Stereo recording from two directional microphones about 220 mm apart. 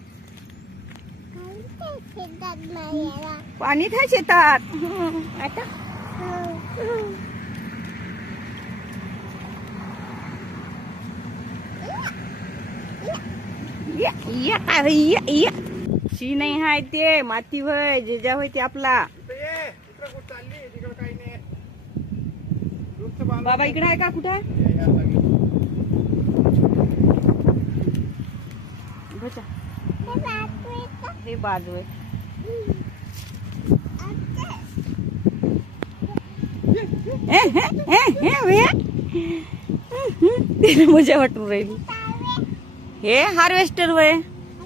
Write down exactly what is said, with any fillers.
आणि इथे शेतात आता या काय या शी नाही हाय ते माती होय जे ज्या होय ते आपला बाबा इकडे आहे का कुठे बचा हे बाजू आहे तिला मजा वाटून राहिली हे हार्वेस्टर वय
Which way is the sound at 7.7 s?
45° left (ahead or behind).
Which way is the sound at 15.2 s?
25° right (ahead or behind).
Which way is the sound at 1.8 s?
20° right (ahead or behind).